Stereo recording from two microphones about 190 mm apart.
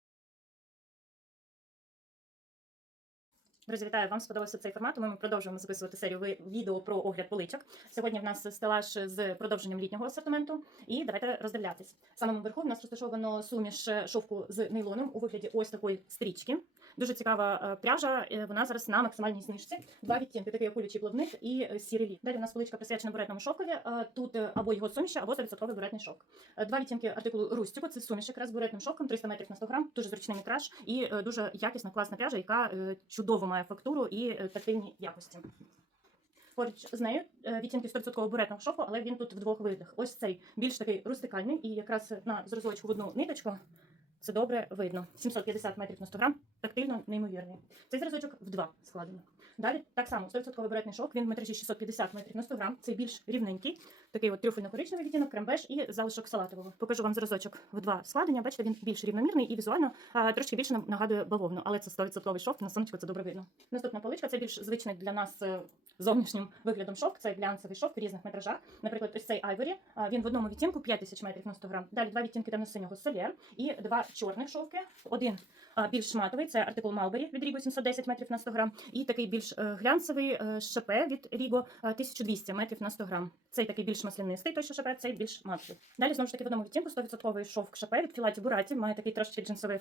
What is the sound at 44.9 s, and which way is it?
Speech, 20° right (ahead or behind).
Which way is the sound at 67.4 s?
20° right (ahead or behind).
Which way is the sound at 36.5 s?
20° right (ahead or behind).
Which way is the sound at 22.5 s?
15° right (ahead or behind).